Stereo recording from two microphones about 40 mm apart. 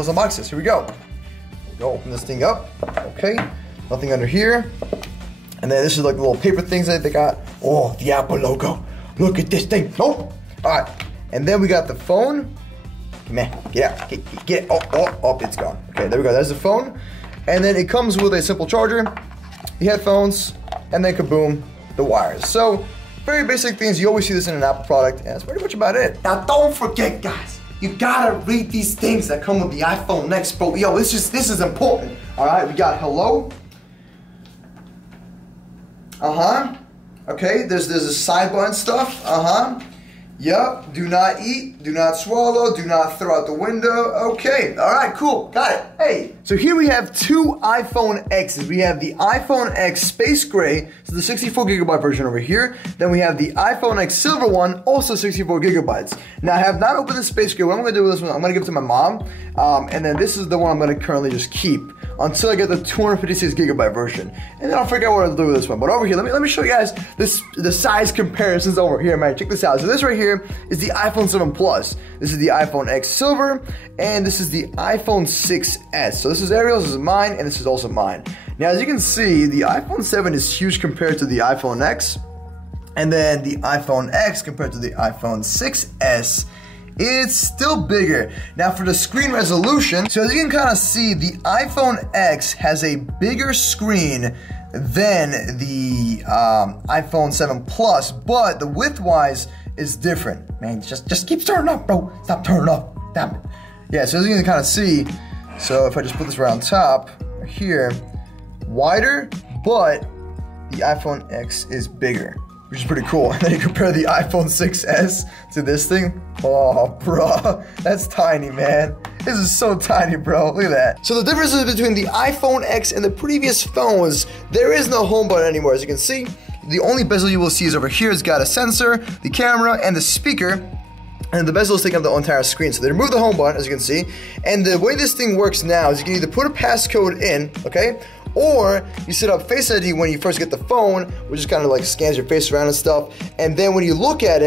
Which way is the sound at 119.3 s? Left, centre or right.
Right.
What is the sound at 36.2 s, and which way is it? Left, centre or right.
Speech, centre.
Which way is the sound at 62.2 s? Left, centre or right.
Right.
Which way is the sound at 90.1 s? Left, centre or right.
Right.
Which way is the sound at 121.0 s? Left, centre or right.
Centre.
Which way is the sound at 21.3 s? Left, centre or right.
Right.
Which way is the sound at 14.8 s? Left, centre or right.
Centre.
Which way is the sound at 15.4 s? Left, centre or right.
Centre.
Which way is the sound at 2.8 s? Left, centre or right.
Centre.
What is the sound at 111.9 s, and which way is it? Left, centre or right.
A woman's voice, centre.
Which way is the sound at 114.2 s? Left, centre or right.
Right.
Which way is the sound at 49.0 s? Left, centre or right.
Right.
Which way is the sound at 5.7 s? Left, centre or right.
Centre.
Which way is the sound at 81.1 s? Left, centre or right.
Right.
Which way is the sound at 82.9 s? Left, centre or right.
Centre.